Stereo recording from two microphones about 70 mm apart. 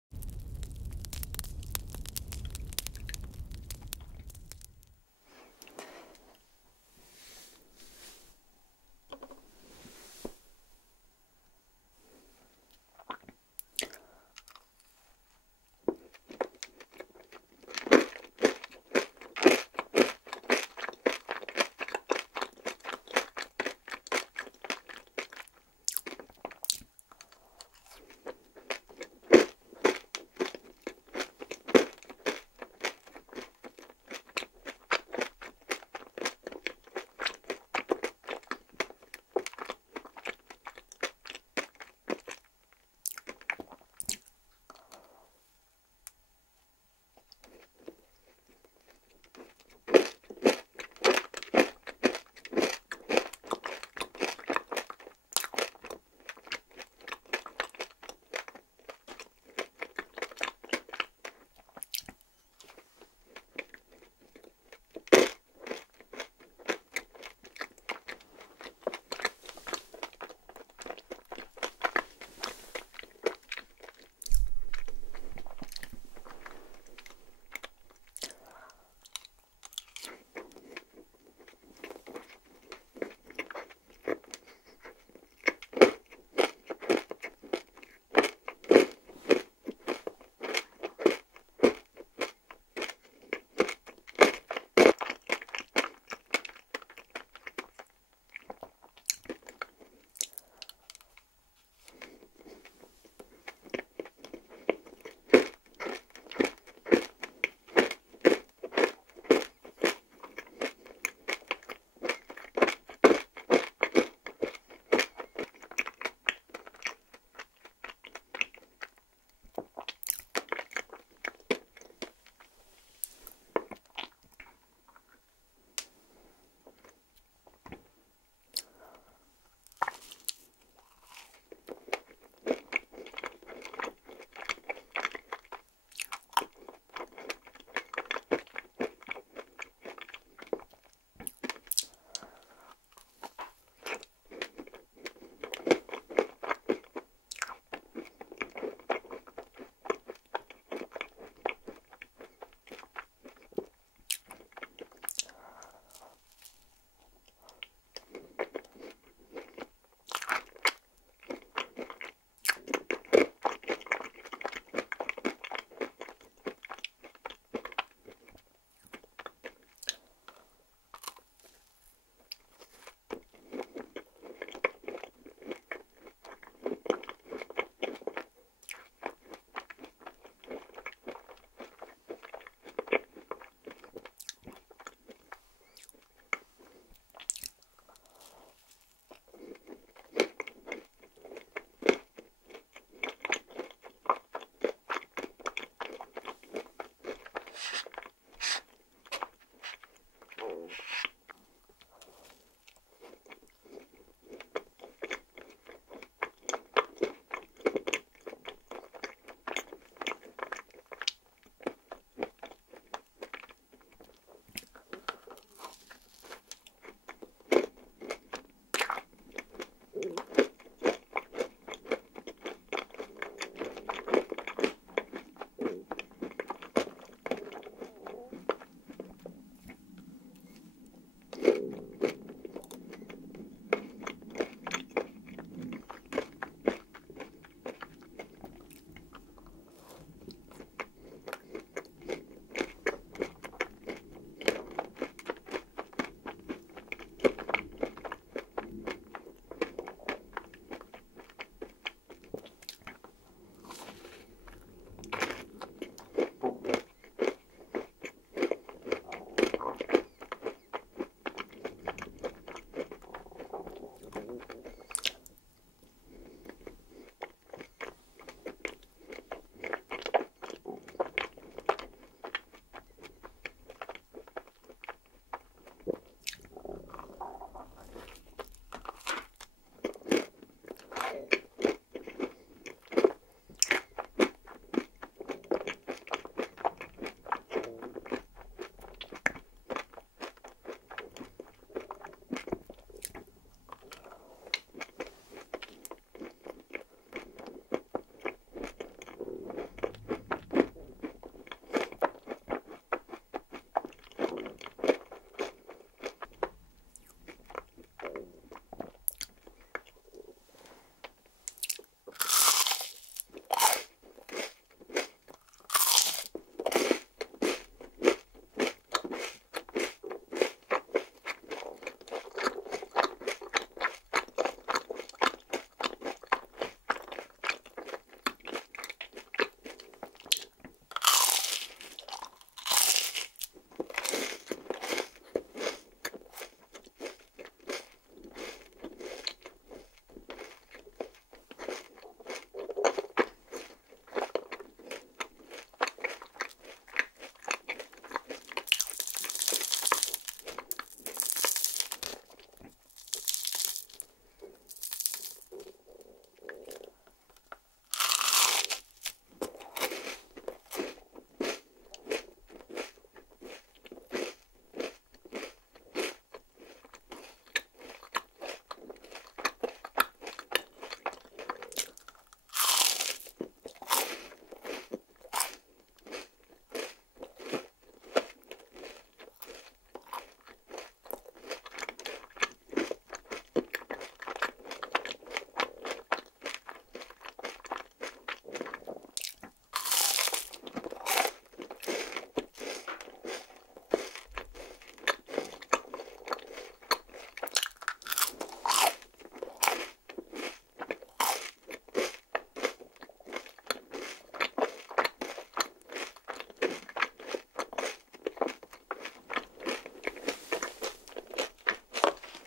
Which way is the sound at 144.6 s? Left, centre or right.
Centre.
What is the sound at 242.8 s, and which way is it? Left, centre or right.
Patter, centre.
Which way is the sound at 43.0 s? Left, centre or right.
Centre.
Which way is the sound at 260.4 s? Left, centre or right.
Right.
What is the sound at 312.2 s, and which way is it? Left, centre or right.
Crunch, centre.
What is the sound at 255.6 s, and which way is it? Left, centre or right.
Biting, centre.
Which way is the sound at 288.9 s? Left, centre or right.
Centre.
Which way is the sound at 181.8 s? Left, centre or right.
Centre.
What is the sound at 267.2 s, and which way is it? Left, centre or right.
Biting, centre.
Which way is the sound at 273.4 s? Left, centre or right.
Centre.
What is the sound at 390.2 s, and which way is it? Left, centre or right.
Crushing, centre.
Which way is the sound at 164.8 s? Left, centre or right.
Centre.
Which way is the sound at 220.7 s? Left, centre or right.
Centre.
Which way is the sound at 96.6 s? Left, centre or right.
Centre.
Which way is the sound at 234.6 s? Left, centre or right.
Centre.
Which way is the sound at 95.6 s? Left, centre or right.
Centre.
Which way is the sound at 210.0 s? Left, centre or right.
Centre.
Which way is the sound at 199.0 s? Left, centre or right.
Centre.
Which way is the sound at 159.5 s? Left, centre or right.
Centre.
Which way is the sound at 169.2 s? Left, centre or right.
Right.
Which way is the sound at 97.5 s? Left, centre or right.
Centre.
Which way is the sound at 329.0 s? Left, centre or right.
Right.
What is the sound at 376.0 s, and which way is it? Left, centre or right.
Biting, centre.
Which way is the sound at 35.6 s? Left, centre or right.
Centre.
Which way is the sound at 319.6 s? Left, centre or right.
Left.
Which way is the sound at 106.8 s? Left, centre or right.
Centre.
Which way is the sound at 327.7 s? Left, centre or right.
Centre.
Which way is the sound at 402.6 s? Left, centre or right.
Centre.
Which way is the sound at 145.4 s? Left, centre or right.
Right.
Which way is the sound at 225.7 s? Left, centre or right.
Centre.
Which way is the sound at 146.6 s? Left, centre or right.
Centre.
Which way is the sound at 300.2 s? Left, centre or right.
Centre.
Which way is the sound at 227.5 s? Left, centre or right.
Centre.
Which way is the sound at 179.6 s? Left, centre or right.
Centre.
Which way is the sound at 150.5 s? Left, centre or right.
Centre.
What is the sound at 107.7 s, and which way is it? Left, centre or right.
Crunch, right.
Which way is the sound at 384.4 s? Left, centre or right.
Centre.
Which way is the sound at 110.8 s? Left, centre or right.
Centre.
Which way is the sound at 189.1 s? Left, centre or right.
Centre.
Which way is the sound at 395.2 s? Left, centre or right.
Centre.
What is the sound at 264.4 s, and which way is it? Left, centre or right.
Chewing, centre.